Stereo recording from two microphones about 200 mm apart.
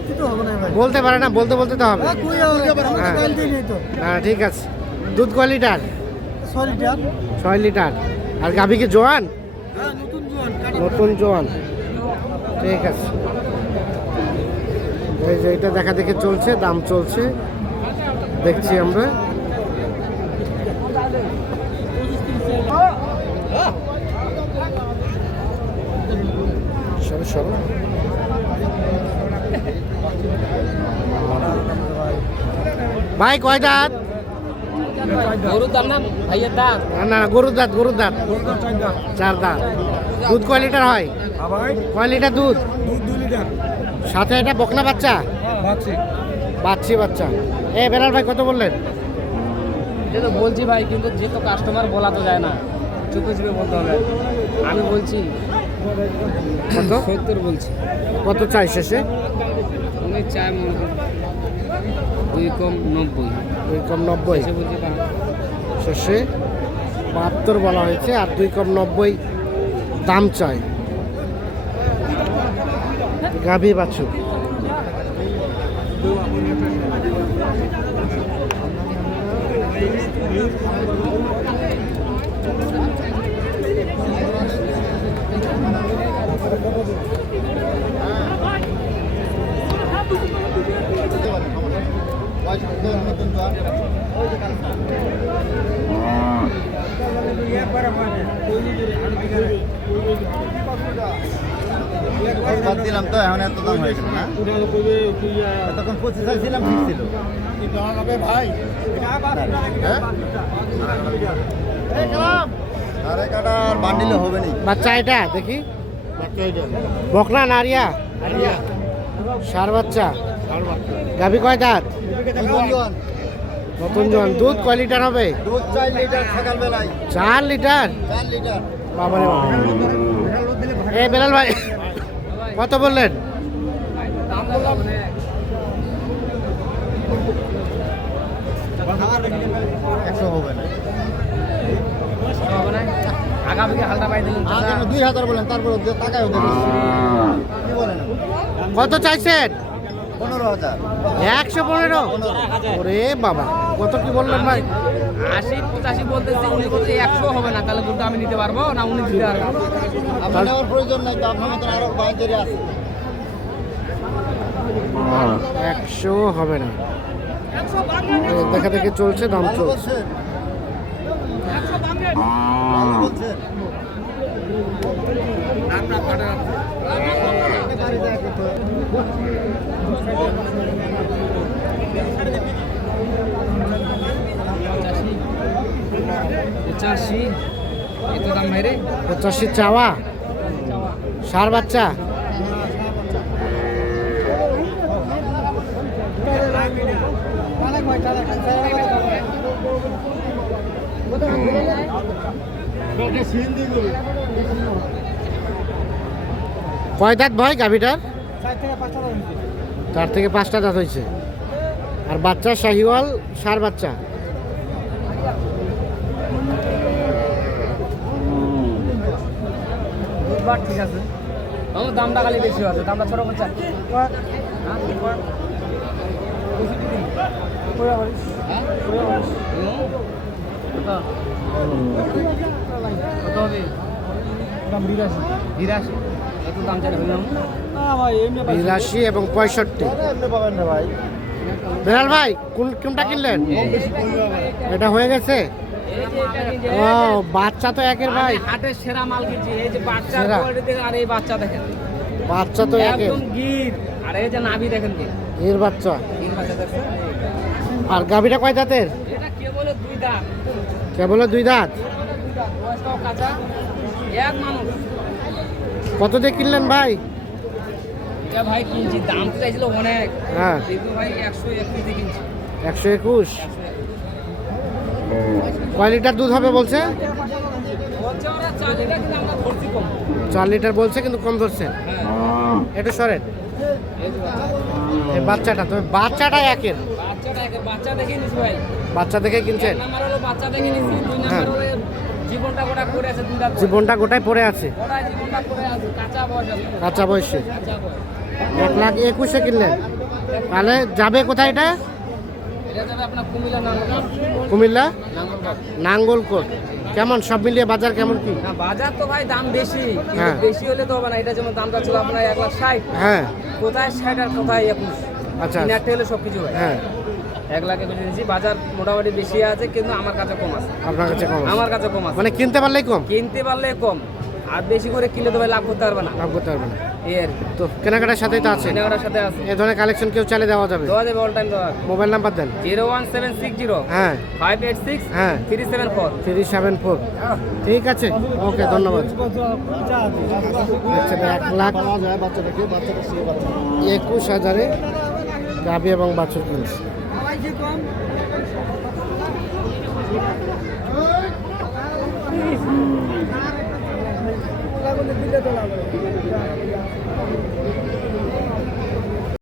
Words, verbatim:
বলতে পারে না, বলতে বলতে তো হবে। হ্যাঁ ঠিক আছে। দুধ কয় লিটার? ছয় লিটার। ছয় লিটার। আর গাভী কি জোয়ান? নতুন জোয়ান। ঠিক আছে। এই যে এটা দেখা দেখে চলছে, দাম চলছে, দেখছি আমরা। সরো সরো। ভাই কয় দাঁত? গরুর দাম না ভাইয়ের দাম? না না গরুর দাঁত, গরুর দাঁত চার দাঁত। দুধ কয় লিটার হয়? কয় লিটার দুধ? দুই লিটার। সাথে এটা বকনা বাচ্চা? বাচ্চি বাচ্চা। এ বেলাল ভাই কত বললেন? এটা তো বলছি ভাই, কিন্তু যেহেতু কাস্টমার বলা তো যায় না, চুপে চুপে বলতে হবে। আমি বলছি কত? সত্তর বলছি। কত চাই শেষে? আমি চাই মনে করি দুই কম নব্বই। দুই কম নব্বই শেষে বাহাত্তর বলা হয়েছে, আর দুই কম নব্বই দাম চাই। গাভী বাছুর। দিলাম তো এখন এত দাম হয়ে গেল না? তখন পঁচিশ ছিলাম, ঠিক ছিল ভাই। আরে কাটা বান্ডিলে হবে না। বাচ্চা এটা দেখি, বকনা নারিয়া সার বাচ্চা। গাভী কয় দাঁত? নতুন জোয়ান। দুধ কয় লিটার হবে? দুধ চার লিটার সকালবেলায়। চার লিটার? চার লিটার। বাবারে বাবা। এই বেলাল ভাই কত বললেন? একশো হবে না। দুই হাজার বলেন, তারপর টাকায় কত চাইছেন? পনেরো হাজার। একশো পনেরো? ওরে বাবা, কত কি বললেন ভাই? আশি পঁচাশি বলতেছি, উনি বলতে একশো হবে না। তাহলে দুটো আমি নিতে পারবো না? উনি দিতে পারবো। আপনার নেওয়ার প্রয়োজন নাই তো, আপনার মতো আরো বাইরে আছে। একশো হবে না। দেখা দেখে চলছে, দাম চলছে। পঁচাশি এত দাম ভাই রে? পঁচাশি চাওয়া? ষাঁড় বাচ্চা কয় দাঁত ভাই গাভীটার? চার থেকে পাঁচটা দাঁত হয়েছে। আর বাচ্চা শাহিওয়াল ষাঁড় বাচ্চা। ঠিক আছে, দামটা খালি বেশি আছে, দামটা ছোট বাচ্চা। কত হবে দাম? বিরাশি বিরাশি এত দাম চাই হইলাম বিরাশি এবং পঁয়ষট্টি। বেলাল ভাই কোন কোনটা কিনলেন? এটা হয়ে গেছে। ও বাচ্চা তো একের ভাই, হাটের সেরা মাল কিনছি। এই যে বাচ্চা কোয়ালিটি দেখেন, আর এই বাচ্চা দেখেন, বাচ্চা তো একের একদম গির। আর এই যে নাভি দেখেন, গির বাচ্চা, গির বাচ্চা দেখেন। আর গাভীটা কয় দাঁতের? এটা কেবল দুই দাঁত। কেবল দুই দাঁত, বয়সটাও কাঁচা। এক মানুষ। কত দিয়ে কিনলেন ভাই? এটা ভাই কিনছি, দাম তো চাইছিল অনেক। হ্যাঁ কিন্তু ভাই একশো একুশ দিয়ে কিনছি। একশো একুশ। কয় লিটার দুধ হবে বলছে? চার লিটার বলছে কিন্তু কম ধরছে। একটু সরেন বাচ্চাটা। তবে বাচ্চাটা একের, বাচ্চা দেখে নিছি ভাই, বাচ্চা দেখে কিনছেন? বাচ্চা দেখে নিছি। জীবনটা গোটা পড়ে আছে, জীবনটা গোটাই পড়ে আছে, কাঁচা বয়সে। এক লাখ একুশে কিনলেন। তাহলে যাবে কোথায় এটা? কুমিল্লা নাঙ্গলকোট। কেমন সব মিলিয়ে বাজার কেমন কি? বাজার তো ভাই দাম বেশি, বেশি হলে তো হবে না। এটা যেমন দামটা ছিল আপনার এক লাখ ষাট। হ্যাঁ কোথায় ষাট আর কোথায় একুশ। আচ্ছা হলে সব কিছু হয়। হ্যাঁ এক লাখে বেশি নিয়েছি। বাজার মোটামুটি বেশি আছে কিন্তু আমার কাছে কম আছে। আপনার কাছে কম? আমার কাছে কম আছে। মানে কিনতে পারলেই কম? কিনতে পারলে কম, আর বেশি করে কিনলে তো ভাই লাভ করতে পারবে না। লাভ করতে পারবে না এর তো কেনাকাটার সাথেই তো আছে। কেনাকাটার সাথে আছে। এই ধরনের কালেকশন কেউ চাইলে দেওয়া যাবে? দেওয়া যাবে, অল টাইম দেওয়া। মোবাইল নাম্বার দেন। Zero one seven six zero হ্যাঁ ফাইভ এইট সিক্স হ্যাঁ three seven four three seven four. ঠিক আছে, ওকে, ধন্যবাদ। এক লাখ একুশ হাজারে গাভী এবং বাছুর কিনছে।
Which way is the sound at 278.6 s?
30° left (ahead or behind).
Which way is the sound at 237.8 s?
25° left (ahead or behind).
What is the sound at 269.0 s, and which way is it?
Speech, 35° left (ahead or behind).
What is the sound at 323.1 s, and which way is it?
Speech, 15° left (ahead or behind).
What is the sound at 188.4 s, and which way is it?
Speech, 55° left (ahead or behind).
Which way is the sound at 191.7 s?
Centre (ahead or behind).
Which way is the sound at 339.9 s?
40° right (ahead or behind).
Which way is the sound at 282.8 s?
Centre (ahead or behind).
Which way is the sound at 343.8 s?
20° left (ahead or behind).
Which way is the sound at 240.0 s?
20° right (ahead or behind).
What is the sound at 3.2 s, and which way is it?
Speech, 20° left (ahead or behind).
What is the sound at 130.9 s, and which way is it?
Speech, 5° left (ahead or behind).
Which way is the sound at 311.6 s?
15° left (ahead or behind).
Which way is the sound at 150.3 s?
15° left (ahead or behind).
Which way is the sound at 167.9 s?
50° left (ahead or behind).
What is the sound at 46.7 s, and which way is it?
Speech, centre (ahead or behind).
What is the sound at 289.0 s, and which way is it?
Speech, centre (ahead or behind).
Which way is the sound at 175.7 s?
60° left (ahead or behind).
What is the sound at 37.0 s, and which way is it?
Speech, centre (ahead or behind).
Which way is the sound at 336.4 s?
10° right (ahead or behind).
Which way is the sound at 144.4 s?
25° left (ahead or behind).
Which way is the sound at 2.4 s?
20° left (ahead or behind).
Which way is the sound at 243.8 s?
45° right (ahead or behind).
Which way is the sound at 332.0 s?
Centre (ahead or behind).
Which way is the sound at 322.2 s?
Centre (ahead or behind).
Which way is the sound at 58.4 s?
10° left (ahead or behind).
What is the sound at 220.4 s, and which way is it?
A man's voice, 15° right (ahead or behind).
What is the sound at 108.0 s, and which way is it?
Speech, 30° left (ahead or behind).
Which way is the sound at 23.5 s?
40° left (ahead or behind).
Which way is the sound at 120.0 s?
Centre (ahead or behind).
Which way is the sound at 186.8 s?
60° left (ahead or behind).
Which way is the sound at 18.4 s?
10° right (ahead or behind).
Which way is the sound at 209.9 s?
5° left (ahead or behind).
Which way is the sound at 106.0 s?
10° left (ahead or behind).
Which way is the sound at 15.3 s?
10° right (ahead or behind).